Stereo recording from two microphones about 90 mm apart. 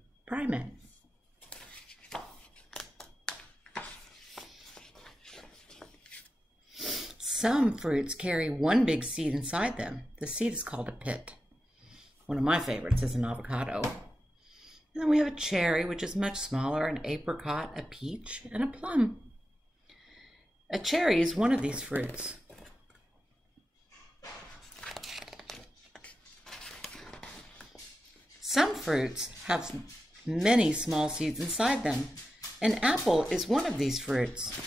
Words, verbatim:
primates. Some fruits carry one big seed inside them. The seed is called a pit. One of my favorites is an avocado. And then we have a cherry, which is much smaller, an apricot, a peach, and a plum. A cherry is one of these fruits. Some fruits have many small seeds inside them. An apple is one of these fruits.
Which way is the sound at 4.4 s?
Centre (ahead or behind).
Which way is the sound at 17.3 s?
5° right (ahead or behind).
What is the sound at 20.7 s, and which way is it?
Speech, centre (ahead or behind).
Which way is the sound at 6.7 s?
Centre (ahead or behind).